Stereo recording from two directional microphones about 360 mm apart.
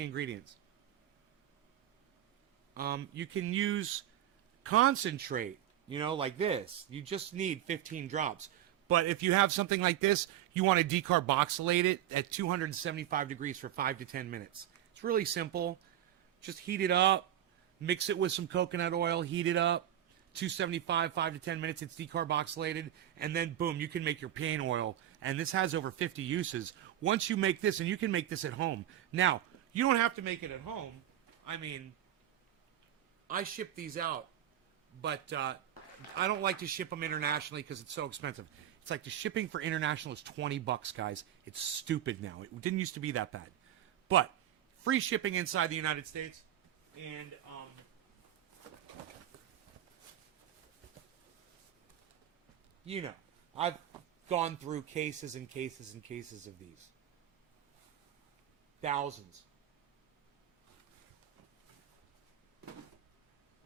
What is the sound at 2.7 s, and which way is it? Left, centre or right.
A man's voice, right.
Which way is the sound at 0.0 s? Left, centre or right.
Right.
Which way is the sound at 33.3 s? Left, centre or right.
Right.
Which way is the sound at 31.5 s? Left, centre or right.
Right.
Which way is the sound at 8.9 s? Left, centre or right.
Right.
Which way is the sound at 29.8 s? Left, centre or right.
Right.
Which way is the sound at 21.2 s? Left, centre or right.
Right.